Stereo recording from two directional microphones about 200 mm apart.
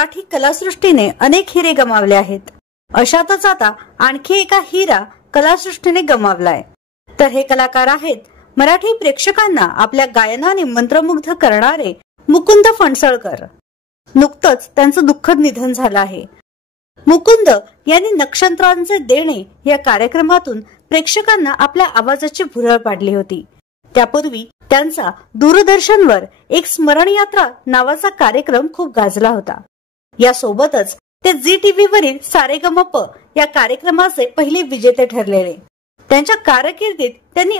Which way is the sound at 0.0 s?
25° left (ahead or behind).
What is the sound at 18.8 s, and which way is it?
Speech, 25° left (ahead or behind).